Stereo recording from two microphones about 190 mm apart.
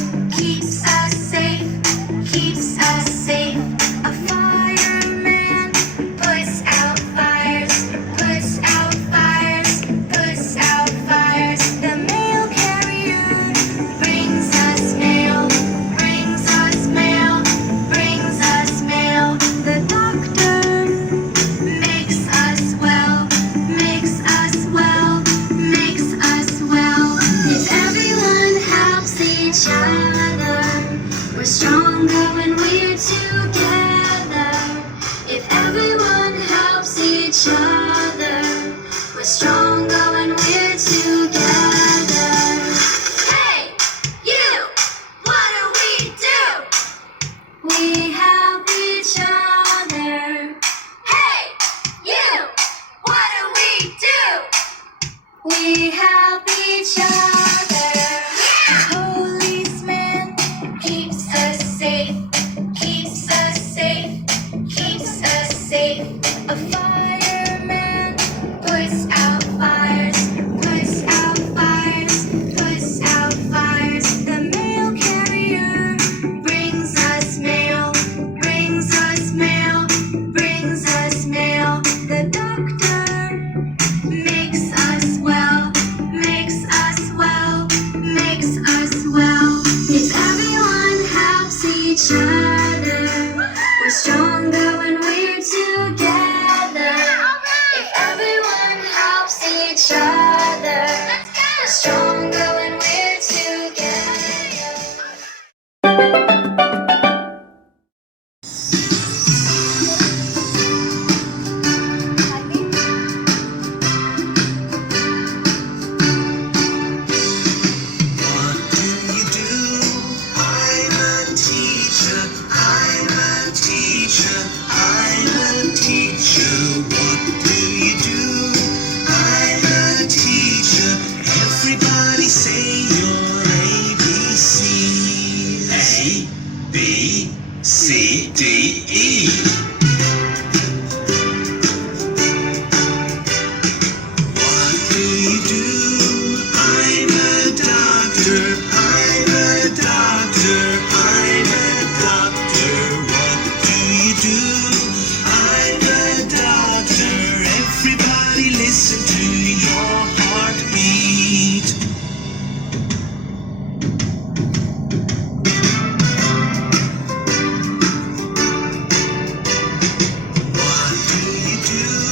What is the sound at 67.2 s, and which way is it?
Music, 45° right (ahead or behind).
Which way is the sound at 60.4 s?
45° right (ahead or behind).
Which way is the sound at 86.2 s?
70° right (ahead or behind).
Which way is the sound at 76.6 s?
60° right (ahead or behind).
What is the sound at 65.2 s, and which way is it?
Music, 45° right (ahead or behind).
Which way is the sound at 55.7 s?
55° right (ahead or behind).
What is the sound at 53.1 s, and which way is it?
Music, 55° right (ahead or behind).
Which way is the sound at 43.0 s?
90° right.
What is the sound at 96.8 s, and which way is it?
Music, 60° right (ahead or behind).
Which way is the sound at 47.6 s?
75° right (ahead or behind).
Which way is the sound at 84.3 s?
65° right (ahead or behind).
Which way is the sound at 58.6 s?
45° right (ahead or behind).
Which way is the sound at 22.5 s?
65° right (ahead or behind).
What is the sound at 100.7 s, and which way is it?
Music, 55° right (ahead or behind).